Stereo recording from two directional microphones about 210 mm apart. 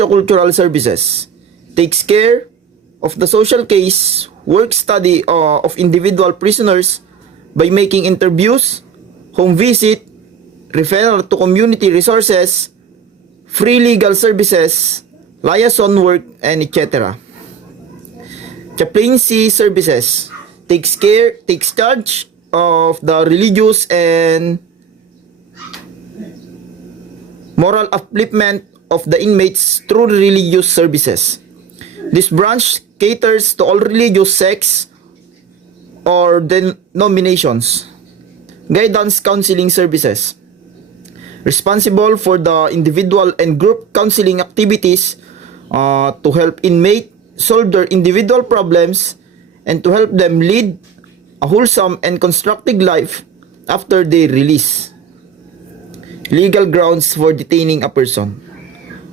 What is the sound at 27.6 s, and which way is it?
Speech, 30° right (ahead or behind).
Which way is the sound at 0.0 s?
30° right (ahead or behind).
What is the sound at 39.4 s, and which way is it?
Speech, 35° right (ahead or behind).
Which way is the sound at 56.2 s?
30° right (ahead or behind).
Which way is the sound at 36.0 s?
30° right (ahead or behind).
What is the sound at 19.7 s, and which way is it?
Speech, 30° right (ahead or behind).